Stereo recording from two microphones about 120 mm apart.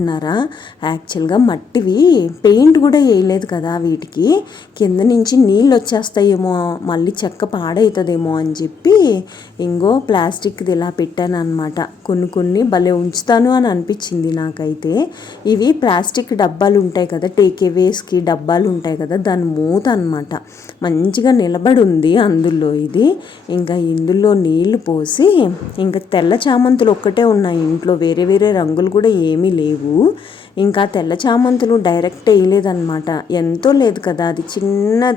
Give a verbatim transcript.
అన్నారా? యాక్చువల్గా మట్టివి పెయింట్ కూడా వేయలేదు కదా, వీటికి కింద నుంచి నీళ్ళు వచ్చేస్తాయేమో, మళ్ళీ చెక్క పాడవుతుందేమో అని చెప్పి ఇంకో ప్లాస్టిక్ది ఇలా పెట్టాను అనమాట. కొన్ని కొన్ని భలే ఉంచుతాను అని అనిపించింది నాకైతే. ఇవి ప్లాస్టిక్ డబ్బాలు ఉంటాయి కదా, టేక్ అవేస్కి డబ్బాలు ఉంటాయి కదా, దాని మూత అనమాట మంచిగా నిలబడి ఉంది అందులో. ఇది ఇంకా ఇందులో నీళ్లు పోసి, ఇంకా తెల్ల చామంతులు ఒక్కటే ఉన్నాయి ఇంట్లో, వేరే వేరే రంగులు కూడా ఏమీ లేవు. ఇంకా తెల్ల చామంతులు డైరెక్ట్ వేయలేదన్నమాట, ఎంతో లేదు కదా, అది చిన్నది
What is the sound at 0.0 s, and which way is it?
A woman's voice, 40° left (ahead or behind).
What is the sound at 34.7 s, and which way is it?
Speech, 25° left (ahead or behind).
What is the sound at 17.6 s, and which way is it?
A woman's voice, 35° left (ahead or behind).